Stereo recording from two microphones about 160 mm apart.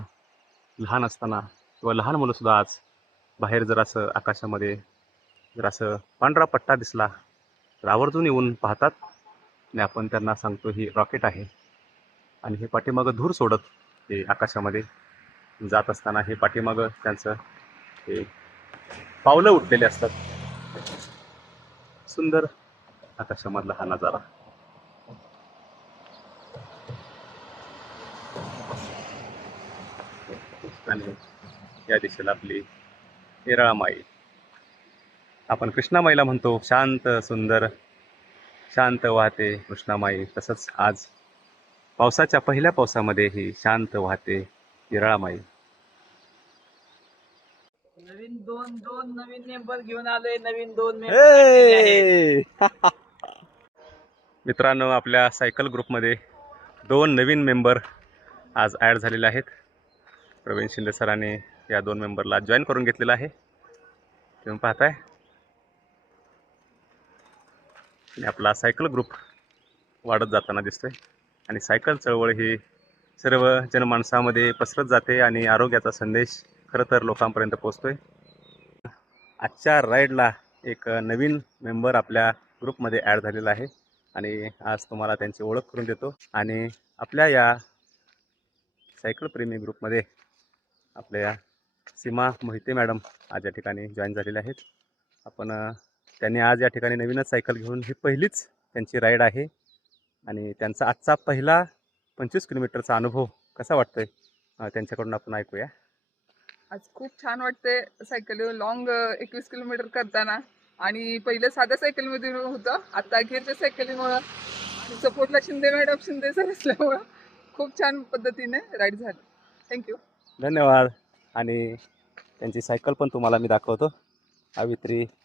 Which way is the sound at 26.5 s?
10° right (ahead or behind).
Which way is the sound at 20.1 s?
55° right (ahead or behind).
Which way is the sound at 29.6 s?
25° right (ahead or behind).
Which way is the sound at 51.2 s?
45° left (ahead or behind).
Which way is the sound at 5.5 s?
15° left (ahead or behind).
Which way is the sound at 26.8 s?
Centre (ahead or behind).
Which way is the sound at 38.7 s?
15° left (ahead or behind).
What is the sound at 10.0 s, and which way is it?
Speech, 5° left (ahead or behind).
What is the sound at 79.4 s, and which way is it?
Speech, 10° left (ahead or behind).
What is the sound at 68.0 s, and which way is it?
Speech, centre (ahead or behind).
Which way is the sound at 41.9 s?
15° left (ahead or behind).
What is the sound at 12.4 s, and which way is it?
Speech, 10° left (ahead or behind).